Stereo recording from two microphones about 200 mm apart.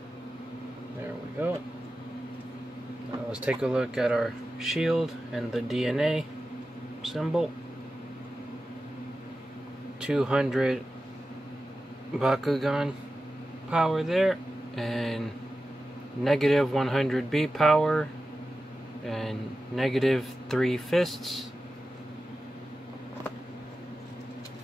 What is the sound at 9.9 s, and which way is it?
Speech, 5° right (ahead or behind).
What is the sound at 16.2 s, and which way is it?
Speech, centre (ahead or behind).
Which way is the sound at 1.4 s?
10° right (ahead or behind).